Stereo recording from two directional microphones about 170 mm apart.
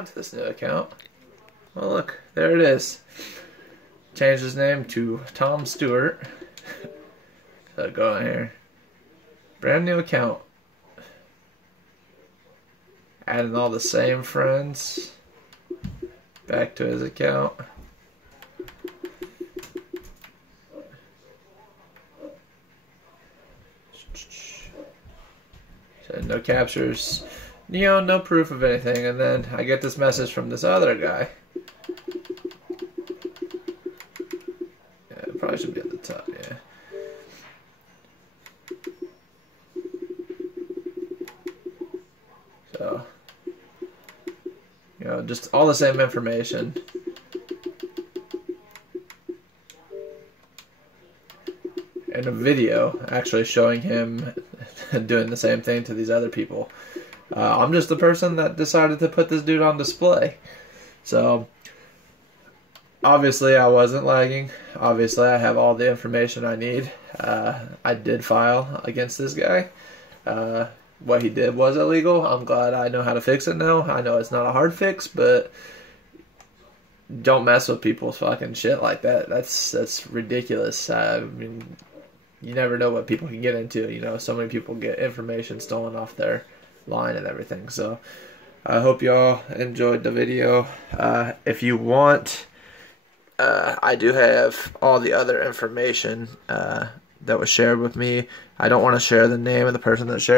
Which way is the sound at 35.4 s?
75° right (ahead or behind).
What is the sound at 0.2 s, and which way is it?
Speech, 75° right (ahead or behind).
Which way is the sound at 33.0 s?
30° right (ahead or behind).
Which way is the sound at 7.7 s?
75° right (ahead or behind).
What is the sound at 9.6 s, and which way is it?
Speech, 75° right (ahead or behind).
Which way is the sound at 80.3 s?
70° right (ahead or behind).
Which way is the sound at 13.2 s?
75° right (ahead or behind).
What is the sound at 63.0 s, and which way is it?
Speech, 70° right (ahead or behind).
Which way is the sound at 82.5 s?
70° right (ahead or behind).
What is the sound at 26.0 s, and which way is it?
Speech, 75° right (ahead or behind).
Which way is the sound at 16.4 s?
75° right (ahead or behind).